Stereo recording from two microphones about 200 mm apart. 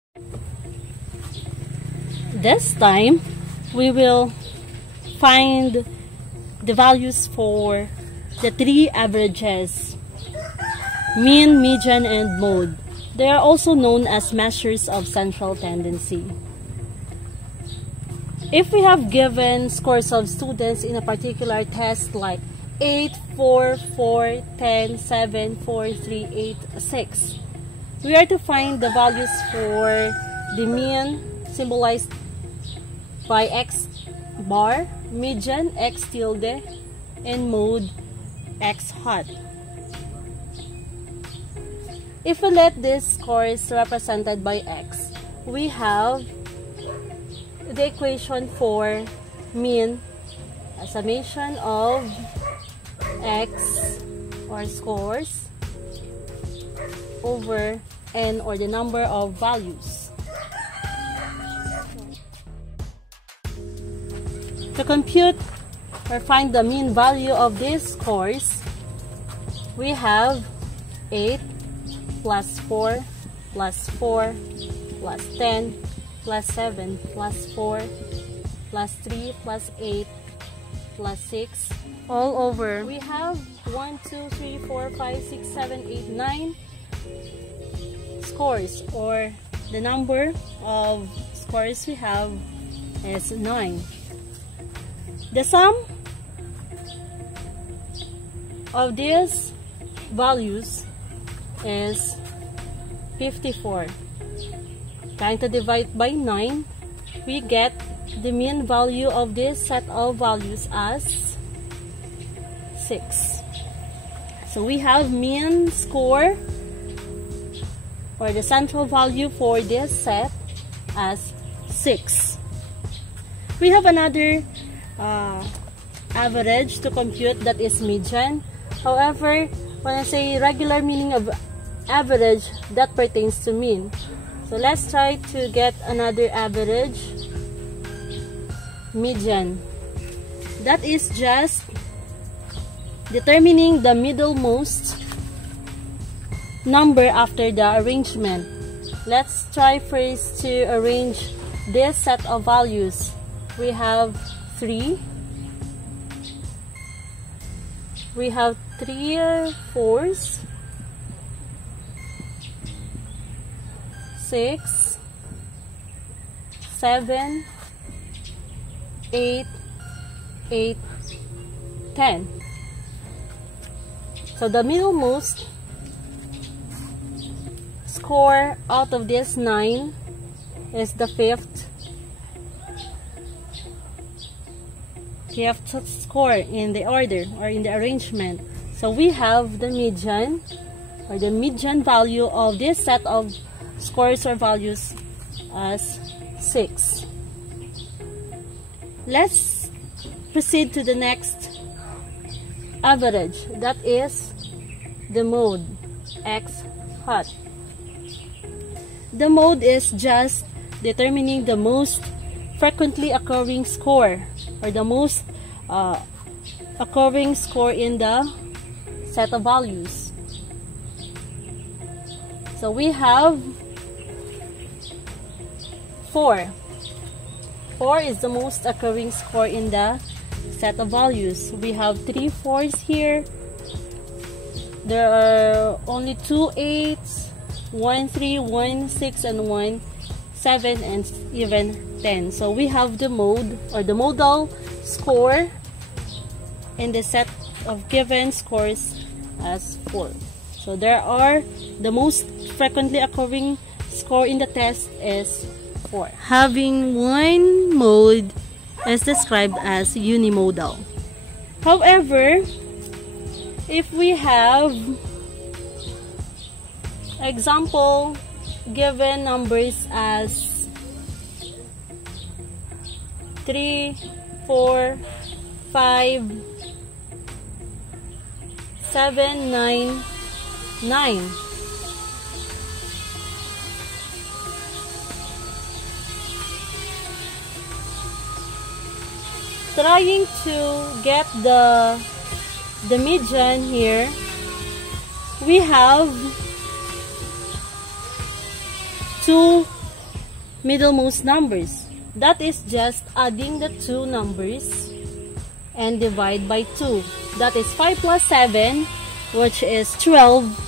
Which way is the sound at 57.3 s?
15° left (ahead or behind).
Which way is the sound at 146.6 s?
30° left (ahead or behind).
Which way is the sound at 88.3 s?
20° left (ahead or behind).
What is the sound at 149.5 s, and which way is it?
A woman's voice, 15° left (ahead or behind).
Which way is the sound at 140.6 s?
40° left (ahead or behind).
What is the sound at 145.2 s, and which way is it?
Music, centre (ahead or behind).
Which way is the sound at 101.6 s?
30° left (ahead or behind).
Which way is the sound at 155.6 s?
Centre (ahead or behind).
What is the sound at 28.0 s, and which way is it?
A woman's voice, 30° left (ahead or behind).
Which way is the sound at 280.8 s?
30° left (ahead or behind).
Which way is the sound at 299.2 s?
35° left (ahead or behind).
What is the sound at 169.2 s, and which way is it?
Speech, centre (ahead or behind).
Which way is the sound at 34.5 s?
20° left (ahead or behind).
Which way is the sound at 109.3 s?
25° left (ahead or behind).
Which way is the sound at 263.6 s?
35° left (ahead or behind).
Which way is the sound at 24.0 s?
25° left (ahead or behind).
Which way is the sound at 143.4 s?
35° left (ahead or behind).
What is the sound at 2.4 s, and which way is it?
Speech, 30° left (ahead or behind).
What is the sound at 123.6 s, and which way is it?
A woman's voice, 40° left (ahead or behind).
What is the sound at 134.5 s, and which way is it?
A woman's voice, 10° left (ahead or behind).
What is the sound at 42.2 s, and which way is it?
A woman's voice, 20° left (ahead or behind).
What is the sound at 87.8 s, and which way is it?
Music, centre (ahead or behind).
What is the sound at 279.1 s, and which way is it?
Speech, 30° left (ahead or behind).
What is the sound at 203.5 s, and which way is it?
Speech, 5° left (ahead or behind).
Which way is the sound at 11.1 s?
30° left (ahead or behind).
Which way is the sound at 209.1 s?
40° left (ahead or behind).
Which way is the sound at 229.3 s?
30° left (ahead or behind).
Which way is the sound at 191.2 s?
25° left (ahead or behind).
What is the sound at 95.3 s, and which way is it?
Speech, 35° left (ahead or behind).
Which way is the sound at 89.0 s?
35° left (ahead or behind).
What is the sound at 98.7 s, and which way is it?
A woman's voice, 30° left (ahead or behind).